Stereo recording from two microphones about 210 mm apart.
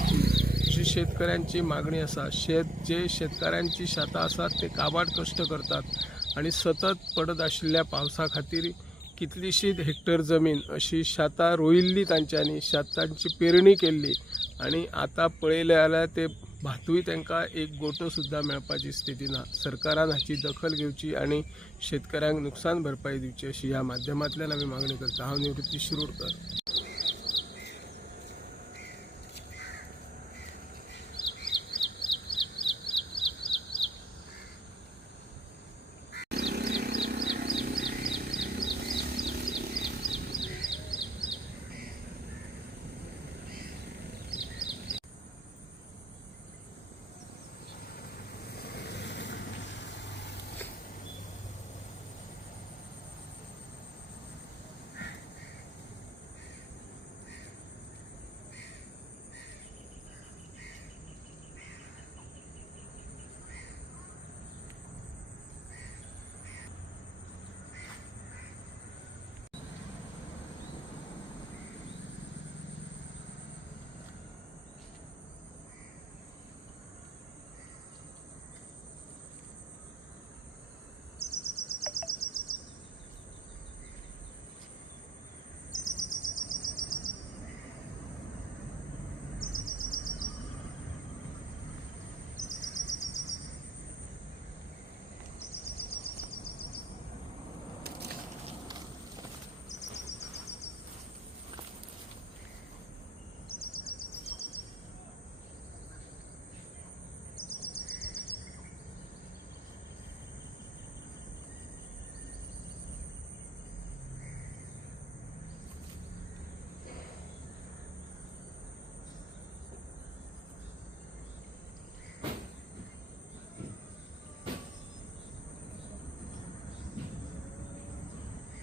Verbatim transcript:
जी शेतकऱ्यांची मागणी आसा, शेत जे शेतकऱ्यांची शेतां आसात ते काबाड कश्ट करतात आणि सतत पडत आशिल्ल्या पावसा खातीर कितलीशीच हेक्टर जमीन अशी शेतां रोयिल्ली तांच्यांनी, शेतांची पेरणी केल्ली आणि आता पळयलें जाल्यार ते भातूय तांकां एक गोटो सुद्दां मेळपाची स्थिती ना। सरकारान हाची दखल घेवची आणि शेतकऱ्यांक नुकसान भरपाई दिवची अशी ह्या माध्यमांतल्यान आमी मागणी करता। हांव निवृत्ती शिरोडकर।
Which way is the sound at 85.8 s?
40° left (ahead or behind).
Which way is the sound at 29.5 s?
55° left (ahead or behind).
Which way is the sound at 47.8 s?
45° left (ahead or behind).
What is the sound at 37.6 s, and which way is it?
Wild animals, 50° right (ahead or behind).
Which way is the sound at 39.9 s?
50° right (ahead or behind).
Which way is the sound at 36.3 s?
50° right (ahead or behind).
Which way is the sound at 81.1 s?
50° left (ahead or behind).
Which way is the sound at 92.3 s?
35° left (ahead or behind).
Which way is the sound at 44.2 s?
5° right (ahead or behind).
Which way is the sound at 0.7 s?
5° left (ahead or behind).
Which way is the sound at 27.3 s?
45° left (ahead or behind).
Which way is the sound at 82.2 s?
45° left (ahead or behind).